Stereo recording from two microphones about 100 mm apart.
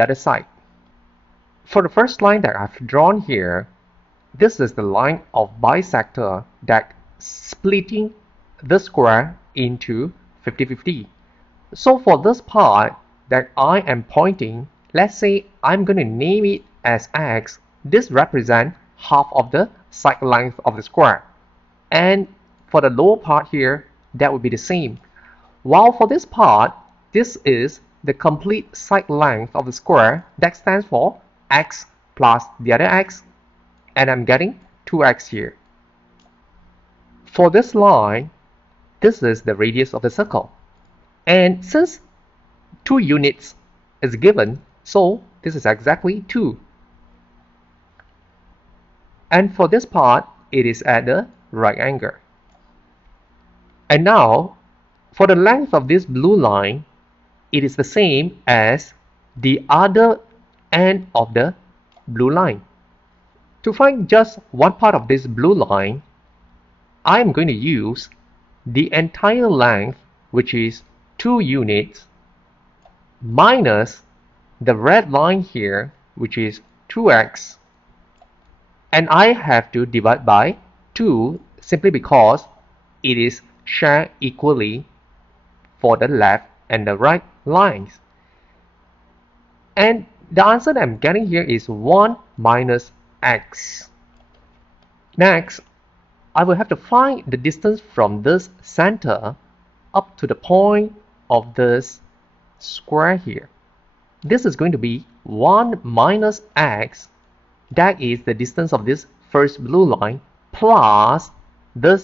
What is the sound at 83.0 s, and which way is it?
Speech, 25° left (ahead or behind).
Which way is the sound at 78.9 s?
10° left (ahead or behind).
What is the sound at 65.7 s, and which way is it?
Speech, 20° left (ahead or behind).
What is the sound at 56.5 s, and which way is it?
Speech, 15° left (ahead or behind).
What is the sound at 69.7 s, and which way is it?
Speech, 25° left (ahead or behind).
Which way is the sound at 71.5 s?
20° left (ahead or behind).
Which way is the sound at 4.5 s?
5° right (ahead or behind).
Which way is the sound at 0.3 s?
15° left (ahead or behind).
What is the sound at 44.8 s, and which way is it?
Speech, centre (ahead or behind).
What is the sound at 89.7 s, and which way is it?
Speech, 5° left (ahead or behind).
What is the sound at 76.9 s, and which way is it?
Speech, centre (ahead or behind).